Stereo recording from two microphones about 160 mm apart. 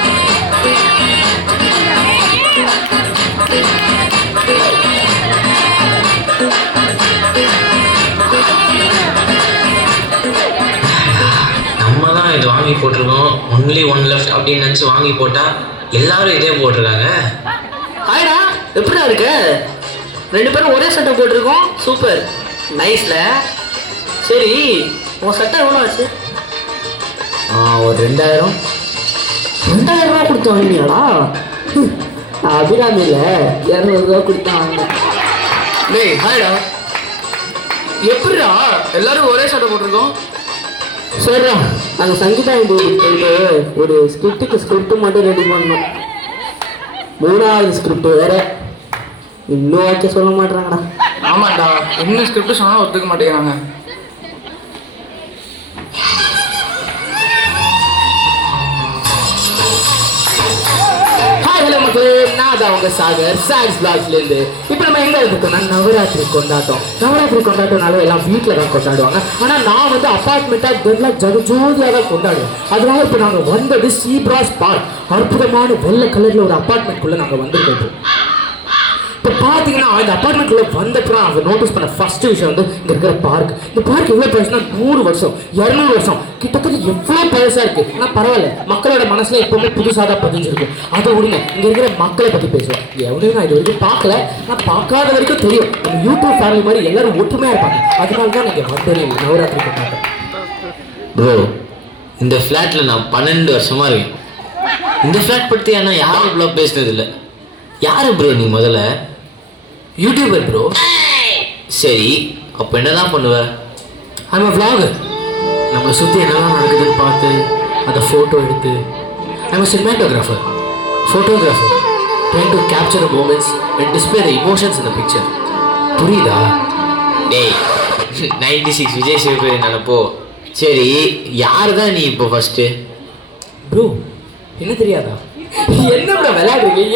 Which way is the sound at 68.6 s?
30° right (ahead or behind).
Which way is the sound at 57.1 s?
35° right (ahead or behind).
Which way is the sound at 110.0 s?
35° right (ahead or behind).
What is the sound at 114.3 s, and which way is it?
A man's voice, 30° right (ahead or behind).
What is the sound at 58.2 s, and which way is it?
Music, 30° right (ahead or behind).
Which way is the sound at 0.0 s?
30° right (ahead or behind).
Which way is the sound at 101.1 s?
30° right (ahead or behind).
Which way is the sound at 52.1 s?
35° right (ahead or behind).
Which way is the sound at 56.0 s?
30° right (ahead or behind).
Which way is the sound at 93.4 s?
30° right (ahead or behind).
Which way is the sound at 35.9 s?
35° right (ahead or behind).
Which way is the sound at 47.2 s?
35° right (ahead or behind).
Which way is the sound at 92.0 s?
30° right (ahead or behind).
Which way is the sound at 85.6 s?
35° right (ahead or behind).